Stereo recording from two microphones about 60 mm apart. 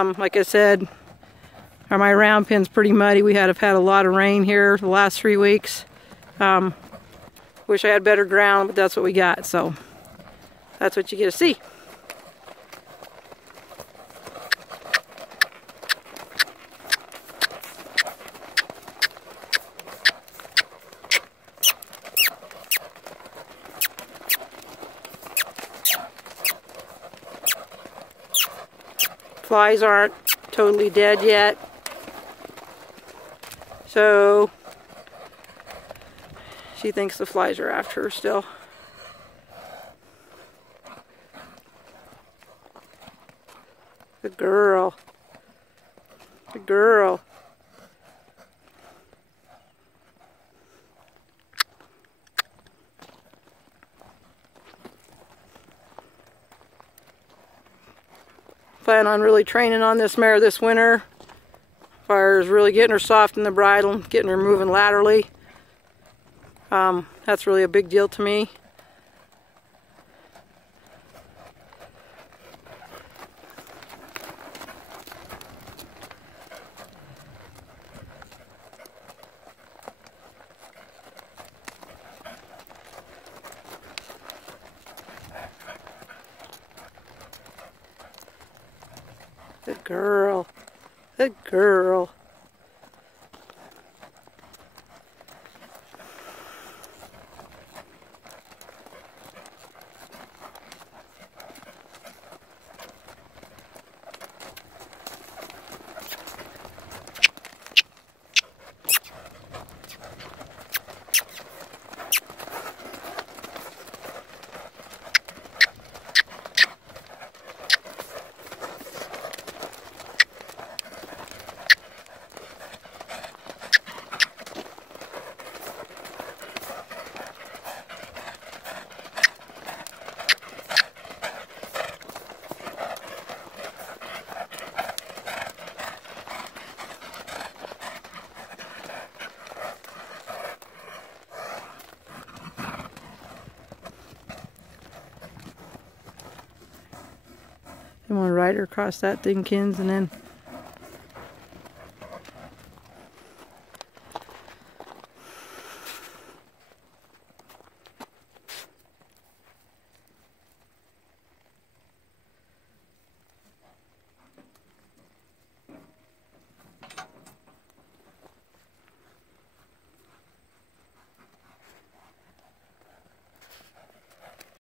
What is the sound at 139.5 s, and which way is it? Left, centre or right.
Horse, left.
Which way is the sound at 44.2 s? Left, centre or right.
Centre.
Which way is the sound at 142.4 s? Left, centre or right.
Left.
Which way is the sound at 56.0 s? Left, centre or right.
Centre.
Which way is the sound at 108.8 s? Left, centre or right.
Centre.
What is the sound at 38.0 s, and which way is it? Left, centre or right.
Speech, centre.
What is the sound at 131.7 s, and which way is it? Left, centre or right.
Clip-clop, centre.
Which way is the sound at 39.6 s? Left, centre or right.
Right.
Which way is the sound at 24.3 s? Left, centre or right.
Centre.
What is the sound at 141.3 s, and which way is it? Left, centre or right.
Dog, left.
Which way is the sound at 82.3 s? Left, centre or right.
Left.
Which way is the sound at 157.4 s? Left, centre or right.
Centre.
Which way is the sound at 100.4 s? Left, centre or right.
Right.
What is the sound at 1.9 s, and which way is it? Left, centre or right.
Speech, centre.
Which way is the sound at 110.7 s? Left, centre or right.
Centre.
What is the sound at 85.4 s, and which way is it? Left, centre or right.
Run, left.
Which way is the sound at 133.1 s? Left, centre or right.
Centre.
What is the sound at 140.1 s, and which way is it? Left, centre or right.
Pant, left.